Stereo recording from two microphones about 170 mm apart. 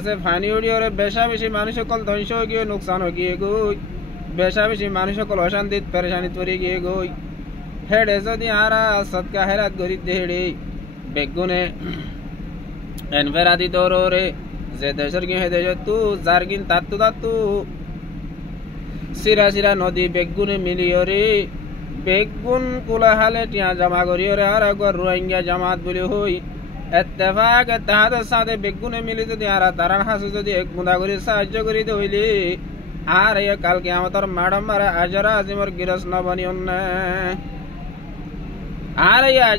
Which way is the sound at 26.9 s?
30° right (ahead or behind).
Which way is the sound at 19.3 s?
30° right (ahead or behind).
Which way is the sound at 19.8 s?
30° right (ahead or behind).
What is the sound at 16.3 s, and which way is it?
Speech, 25° right (ahead or behind).